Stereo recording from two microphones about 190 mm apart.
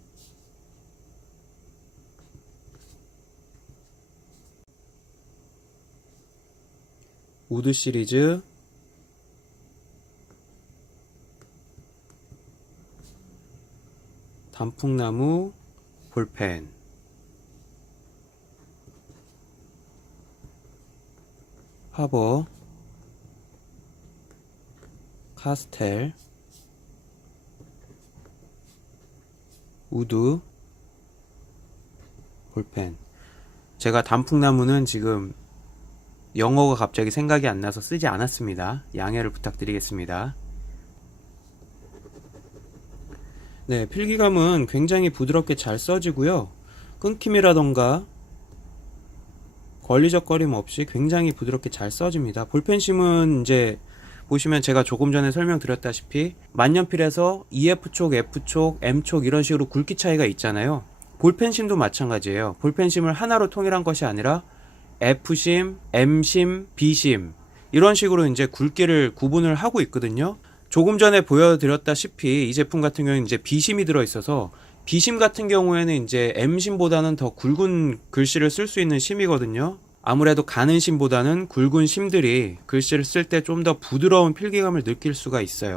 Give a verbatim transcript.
우드 시리즈, 단풍나무 볼펜, 화버, 카스텔, 우드, 볼펜. 제가 단풍나무는 지금 영어가 갑자기 생각이 안 나서 쓰지 않았습니다. 양해를 부탁드리겠습니다. 네, 필기감은 굉장히 부드럽게 잘 써지고요. 끊김이라던가 걸리적거림 없이 굉장히 부드럽게 잘 써집니다. 볼펜심은 이제 보시면 제가 조금 전에 설명드렸다시피 만년필에서 이에프촉, 에프촉, 엠촉 이런 식으로 굵기 차이가 있잖아요. 볼펜심도 마찬가지예요. 볼펜심을 하나로 통일한 것이 아니라 F심, M심, B심 이런 식으로 이제 굵기를 구분을 하고 있거든요. 조금 전에 보여드렸다시피 이 제품 같은 경우는 이제 B심이 들어있어서 B심 같은 경우에는 이제 M심보다는 더 굵은 글씨를 쓸 수 있는 심이거든요. 아무래도 가는 심보다는 굵은 심들이 글씨를 쓸 때 좀 더 부드러운 필기감을 느낄 수가 있어요.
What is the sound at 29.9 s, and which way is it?
Speech, 35° left (ahead or behind).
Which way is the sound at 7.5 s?
25° left (ahead or behind).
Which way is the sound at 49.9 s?
30° left (ahead or behind).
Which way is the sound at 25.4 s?
30° left (ahead or behind).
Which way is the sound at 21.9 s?
35° left (ahead or behind).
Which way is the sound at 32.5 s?
30° left (ahead or behind).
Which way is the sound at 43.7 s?
30° left (ahead or behind).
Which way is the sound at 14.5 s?
25° left (ahead or behind).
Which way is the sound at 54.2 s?
Centre (ahead or behind).